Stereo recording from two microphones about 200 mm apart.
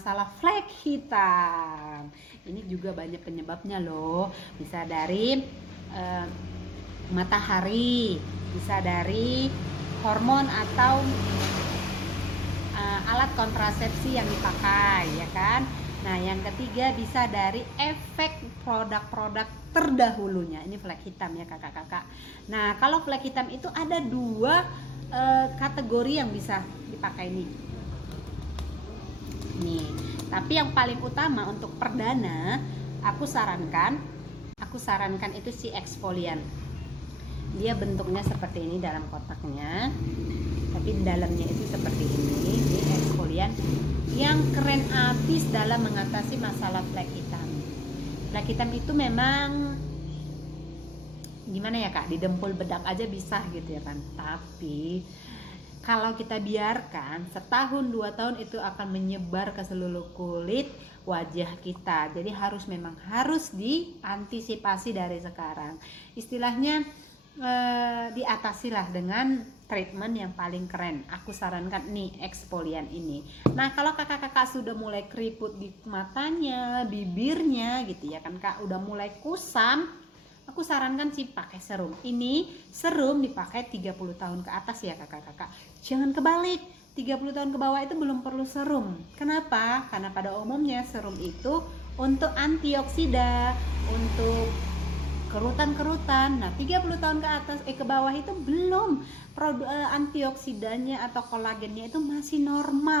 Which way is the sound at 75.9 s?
35° left (ahead or behind).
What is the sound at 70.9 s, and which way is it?
A woman's voice, 10° left (ahead or behind).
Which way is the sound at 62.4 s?
10° left (ahead or behind).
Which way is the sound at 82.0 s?
35° left (ahead or behind).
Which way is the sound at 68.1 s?
10° left (ahead or behind).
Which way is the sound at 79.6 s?
5° left (ahead or behind).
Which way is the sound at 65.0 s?
35° right (ahead or behind).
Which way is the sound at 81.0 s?
10° left (ahead or behind).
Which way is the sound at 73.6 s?
10° left (ahead or behind).